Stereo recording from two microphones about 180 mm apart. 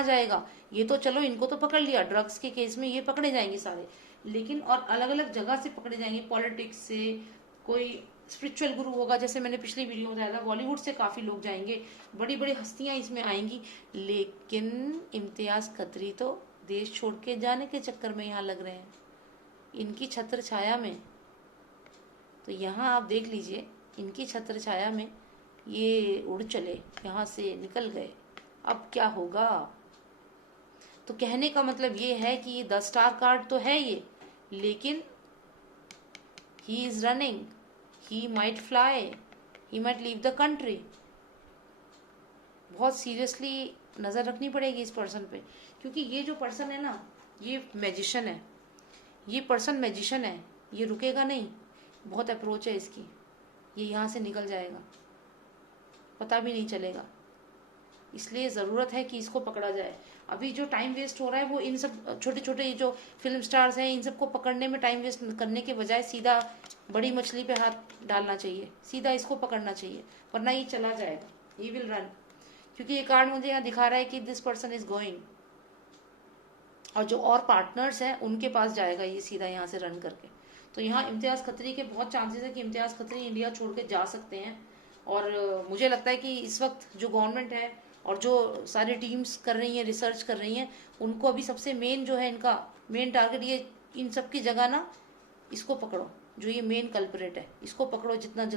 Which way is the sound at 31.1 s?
45° right (ahead or behind).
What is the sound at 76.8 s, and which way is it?
A woman's voice, 50° right (ahead or behind).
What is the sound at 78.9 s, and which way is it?
A woman's voice, 50° right (ahead or behind).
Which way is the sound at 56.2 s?
50° right (ahead or behind).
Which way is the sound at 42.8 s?
50° right (ahead or behind).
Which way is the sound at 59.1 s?
45° right (ahead or behind).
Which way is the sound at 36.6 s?
50° right (ahead or behind).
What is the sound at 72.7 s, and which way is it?
A woman's voice, 50° right (ahead or behind).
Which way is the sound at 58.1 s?
50° right (ahead or behind).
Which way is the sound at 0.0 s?
50° right (ahead or behind).